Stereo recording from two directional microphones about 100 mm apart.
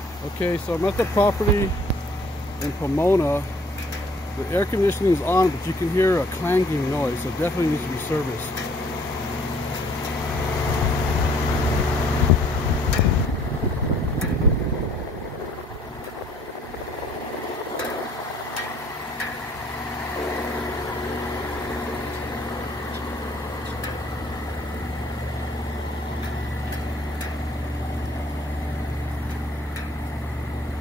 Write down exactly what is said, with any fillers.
Okay, so I'm at the property in Pomona. The air conditioning is on, but you can hear a clanking noise, so it definitely needs to be serviced.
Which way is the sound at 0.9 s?
30° left (ahead or behind).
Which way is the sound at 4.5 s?
25° left (ahead or behind).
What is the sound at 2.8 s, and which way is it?
Speech, 25° left (ahead or behind).